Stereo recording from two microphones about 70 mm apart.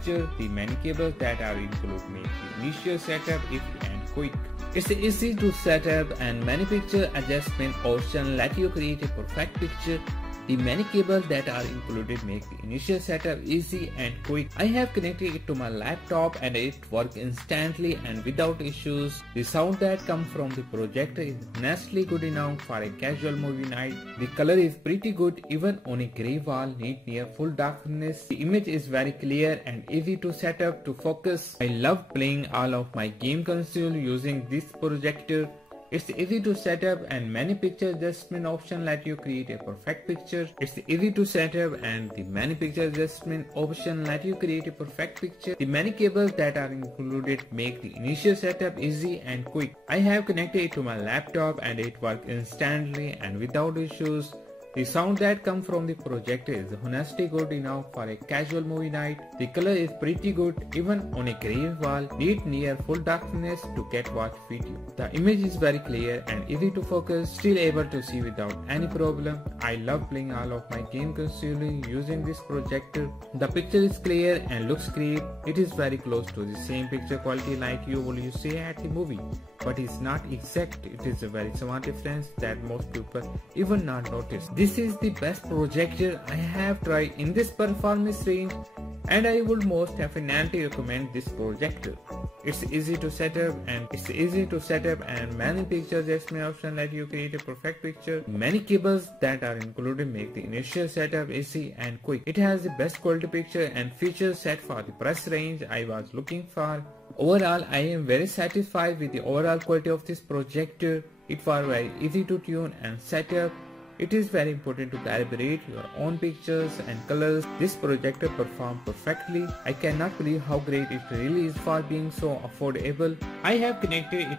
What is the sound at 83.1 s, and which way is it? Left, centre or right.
A man's voice, centre.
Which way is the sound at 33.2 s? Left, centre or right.
Centre.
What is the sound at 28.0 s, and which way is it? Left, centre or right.
Speech, right.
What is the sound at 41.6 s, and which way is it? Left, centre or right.
Speech, centre.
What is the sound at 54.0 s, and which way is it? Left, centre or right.
Speech, right.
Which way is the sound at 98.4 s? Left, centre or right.
Centre.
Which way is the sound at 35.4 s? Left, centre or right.
Centre.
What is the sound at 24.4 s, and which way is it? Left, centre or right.
Speech, right.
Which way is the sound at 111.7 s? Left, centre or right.
Centre.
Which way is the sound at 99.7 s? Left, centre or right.
Right.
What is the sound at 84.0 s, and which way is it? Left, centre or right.
Speech, centre.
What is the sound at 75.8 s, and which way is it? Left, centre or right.
Speech, centre.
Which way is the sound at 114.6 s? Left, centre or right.
Centre.